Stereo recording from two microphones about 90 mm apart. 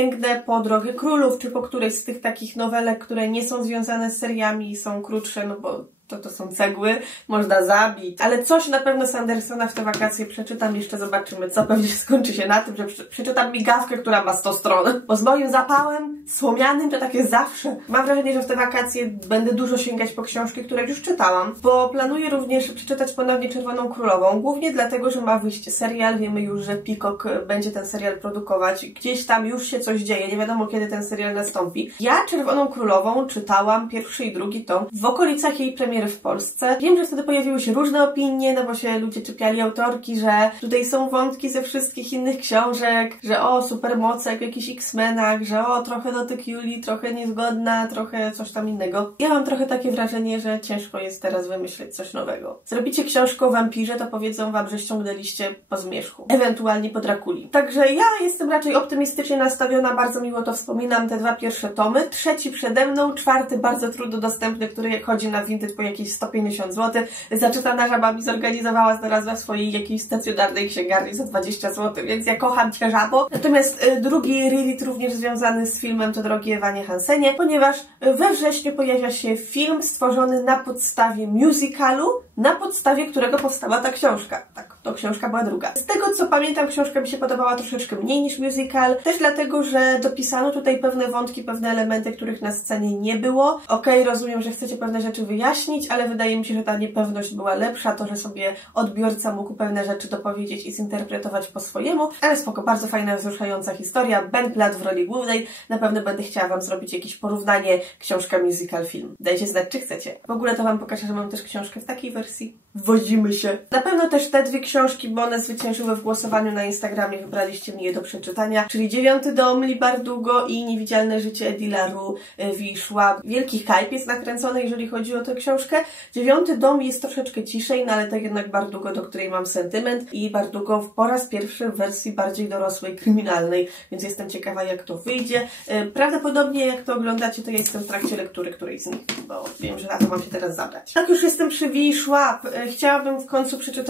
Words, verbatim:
Sięgnę po Drogę Królów, czy po którejś z tych takich nowelek, które nie są związane z seriami i są krótsze, no bo to to są cegły, można zabić. Ale coś na pewno Sandersona w te wakacje przeczytam, jeszcze zobaczymy co. Pewnie skończy się na tym, że przeczytam migawkę, która ma sto stron. Bo z moim zapałem słomianym to tak jest zawsze. Mam wrażenie, że w te wakacje będę dużo sięgać po książki, które już czytałam. Bo planuję również przeczytać ponownie Czerwoną Królową. Głównie dlatego, że ma wyjść serial. Wiemy już, że Peacock będzie ten serial produkować. Gdzieś tam już się coś dzieje. Nie wiadomo, kiedy ten serial nastąpi. Ja Czerwoną Królową czytałam pierwszy i drugi tom w okolicach jej premiery w Polsce. Wiem, że wtedy pojawiły się różne opinie, no bo się ludzie czepiali autorki, że tutaj są wątki ze wszystkich innych książek, że o, supermoce jak w jakichś X-Menach, że o, trochę dotyk Julii, trochę niezgodna, trochę coś tam innego. Ja mam trochę takie wrażenie, że ciężko jest teraz wymyśleć coś nowego. Zrobicie książkę o wampirze, to powiedzą wam, że ściągnęliście po Zmierzchu. Ewentualnie po Drakuli. Także ja jestem raczej optymistycznie nastawiona, bardzo miło to wspominam, te dwa pierwsze tomy. Trzeci przede mną, czwarty bardzo trudno dostępny, który chodzi na Vinted po jakieś sto pięćdziesiąt złotych. Zaczytana żaba mi zorganizowała, znalazła w swojej jakiejś stacjonarnej księgarni za dwadzieścia złotych, więc ja kocham cię, żabo. Natomiast y, drugi reread również związany z filmem to Drogi Ewanie Hansenie, ponieważ we wrześniu pojawia się film stworzony na podstawie musicalu, na podstawie którego powstała ta książka. Tak, to książka była druga. Z tego co pamiętam, książka mi się podobała troszeczkę mniej niż musical, też dlatego, że dopisano tutaj pewne wątki, pewne elementy, których na scenie nie było. Okej, okay, rozumiem, że chcecie pewne rzeczy wyjaśnić, ale wydaje mi się, że ta niepewność była lepsza, to, że sobie odbiorca mógł pewne rzeczy dopowiedzieć i zinterpretować po swojemu, ale spoko, bardzo fajna, wzruszająca historia. Ben Platt w roli głównej. Na pewno będę chciała wam zrobić jakieś porównanie książka musical film. Dajcie znać, czy chcecie. W ogóle to wam pokażę, że mam też książkę w takiej wersji. Wodzimy się. Na pewno też te dwie książki, bo one zwyciężyły w głosowaniu na Instagramie, wybraliście mi je do przeczytania, czyli Dziewiąty dom Leigh Bardugo i Niewidzialne życie Eddie LaRue wyszła. Wielki hype jest nakręcony, jeżeli chodzi o tę książkę. Dziewiąty dom jest troszeczkę ciszej, no ale to jednak Bardugo, do której mam sentyment, i Bardugo po raz pierwszy w wersji bardziej dorosłej, kryminalnej, więc jestem ciekawa, jak to wyjdzie. Prawdopodobnie jak to oglądacie, to ja jestem w trakcie lektury którejś z nich, bo wiem, że na to mam się teraz zabrać. Tak już jestem przy Wiszłap. Chciałabym w końcu przeczytać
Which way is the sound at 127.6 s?
20° right (ahead or behind).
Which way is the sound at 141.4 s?
20° right (ahead or behind).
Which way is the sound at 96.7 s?
25° left (ahead or behind).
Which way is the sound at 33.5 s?
20° right (ahead or behind).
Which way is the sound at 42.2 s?
20° right (ahead or behind).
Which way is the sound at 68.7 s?
20° right (ahead or behind).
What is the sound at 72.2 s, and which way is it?
Speech, 20° right (ahead or behind).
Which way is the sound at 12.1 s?
20° right (ahead or behind).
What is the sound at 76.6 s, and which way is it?
Speech, 15° right (ahead or behind).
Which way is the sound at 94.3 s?
20° right (ahead or behind).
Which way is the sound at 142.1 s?
30° right (ahead or behind).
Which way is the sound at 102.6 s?
20° left (ahead or behind).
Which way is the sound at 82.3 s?
20° right (ahead or behind).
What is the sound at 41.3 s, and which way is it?
A woman's voice, 20° left (ahead or behind).